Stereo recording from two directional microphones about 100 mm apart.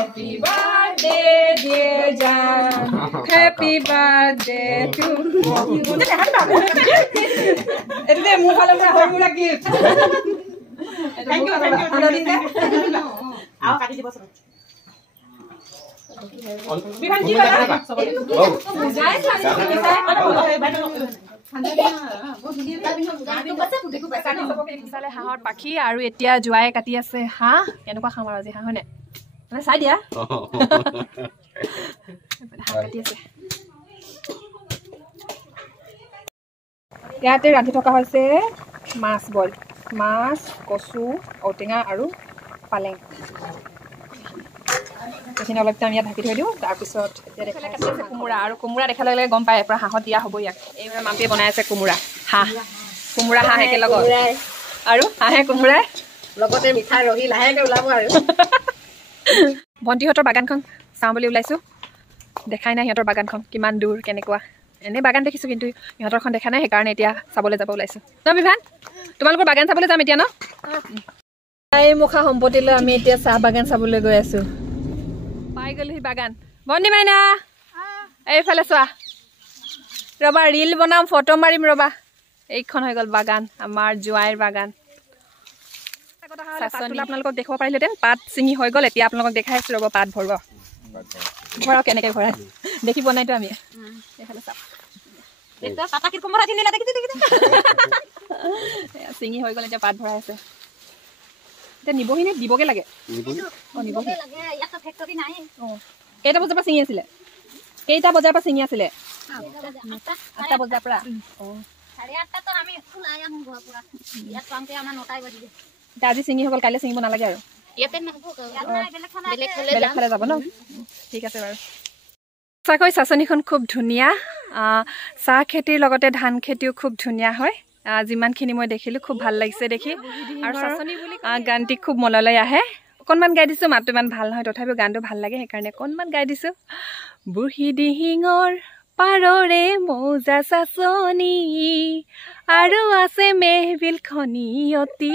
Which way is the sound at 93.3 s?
30° right (ahead or behind).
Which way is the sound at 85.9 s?
15° left (ahead or behind).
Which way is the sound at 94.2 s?
60° right (ahead or behind).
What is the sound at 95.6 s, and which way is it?
Speech, 15° left (ahead or behind).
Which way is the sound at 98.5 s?
90° right.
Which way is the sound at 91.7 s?
40° right (ahead or behind).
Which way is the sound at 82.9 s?
25° right (ahead or behind).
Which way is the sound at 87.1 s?
5° left (ahead or behind).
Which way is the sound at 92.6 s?
55° right (ahead or behind).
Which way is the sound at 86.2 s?
Centre (ahead or behind).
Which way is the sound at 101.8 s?
90° right.